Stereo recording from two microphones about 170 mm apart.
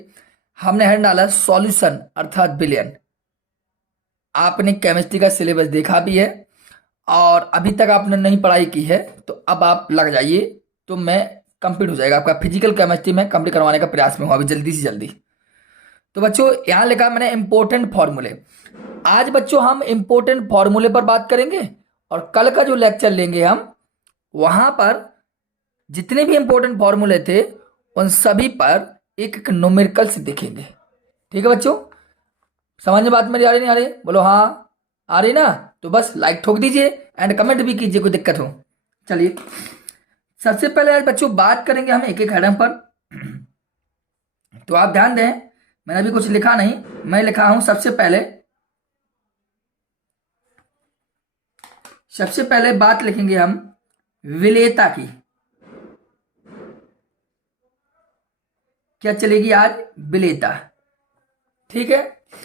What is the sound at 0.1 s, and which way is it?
Speech, 55° right (ahead or behind).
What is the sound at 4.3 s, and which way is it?
Speech, 50° right (ahead or behind).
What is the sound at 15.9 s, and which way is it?
Speech, 55° right (ahead or behind).